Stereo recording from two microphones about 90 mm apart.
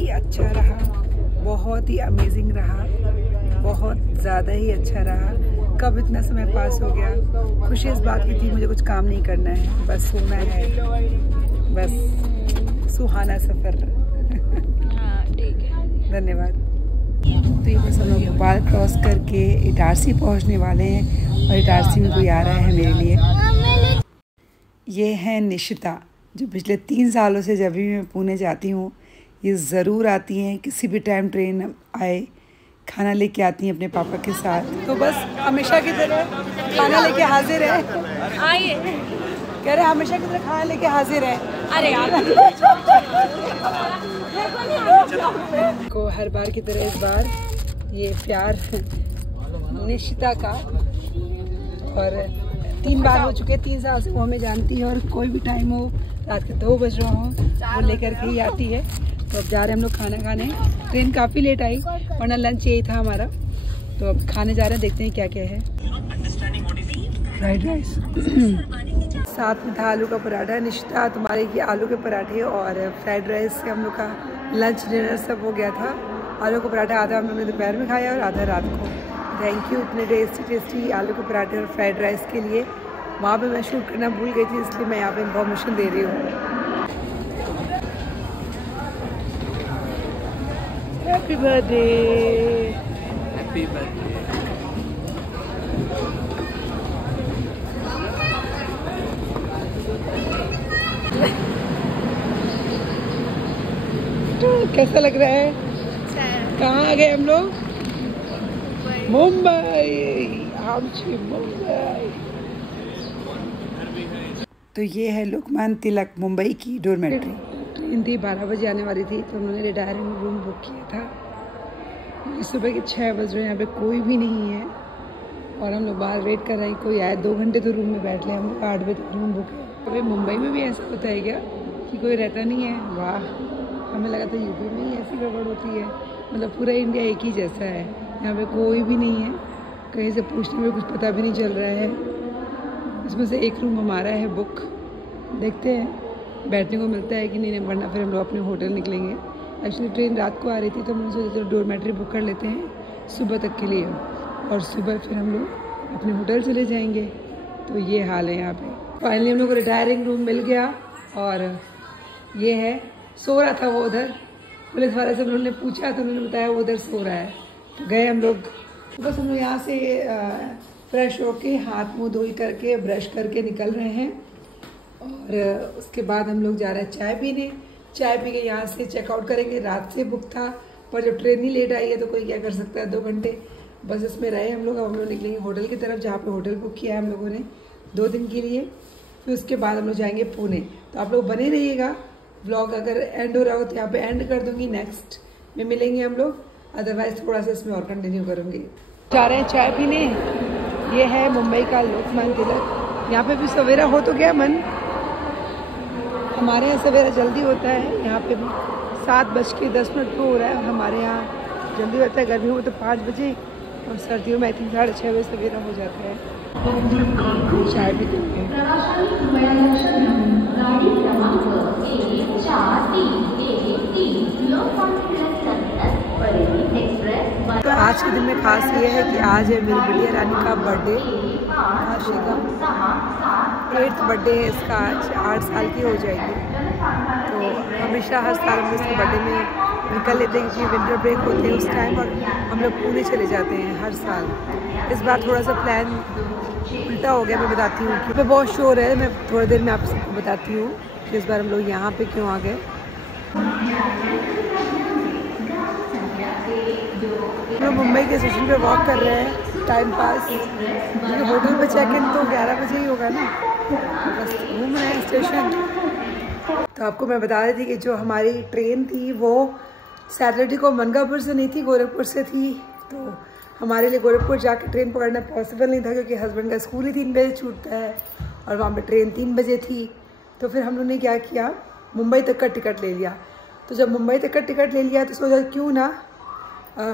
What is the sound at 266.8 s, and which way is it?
A woman's voice, 10° left (ahead or behind).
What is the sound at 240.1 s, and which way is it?
Speech, 25° right (ahead or behind).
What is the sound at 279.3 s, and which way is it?
Speech, 35° right (ahead or behind).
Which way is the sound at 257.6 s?
25° right (ahead or behind).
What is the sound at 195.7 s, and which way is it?
A man's voice, 80° right.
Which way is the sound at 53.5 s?
55° left (ahead or behind).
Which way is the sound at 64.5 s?
20° right (ahead or behind).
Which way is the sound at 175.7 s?
75° right (ahead or behind).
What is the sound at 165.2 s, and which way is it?
A man's voice, 20° right (ahead or behind).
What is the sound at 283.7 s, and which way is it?
A woman's voice, 50° right (ahead or behind).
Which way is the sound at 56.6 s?
70° right (ahead or behind).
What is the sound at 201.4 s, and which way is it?
A woman's voice, 65° right (ahead or behind).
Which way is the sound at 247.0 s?
25° right (ahead or behind).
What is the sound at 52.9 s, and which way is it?
Speech, 65° right (ahead or behind).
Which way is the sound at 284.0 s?
35° right (ahead or behind).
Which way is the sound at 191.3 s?
80° right.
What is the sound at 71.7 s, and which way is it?
Speech, 25° right (ahead or behind).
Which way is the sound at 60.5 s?
20° right (ahead or behind).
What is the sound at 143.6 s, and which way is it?
Speech, 60° right (ahead or behind).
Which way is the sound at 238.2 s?
25° right (ahead or behind).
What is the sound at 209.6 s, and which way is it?
A woman's voice, 60° right (ahead or behind).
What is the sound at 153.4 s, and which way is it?
A man's voice, 45° right (ahead or behind).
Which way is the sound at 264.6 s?
30° right (ahead or behind).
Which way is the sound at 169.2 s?
70° right (ahead or behind).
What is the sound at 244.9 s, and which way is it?
Speech, 25° right (ahead or behind).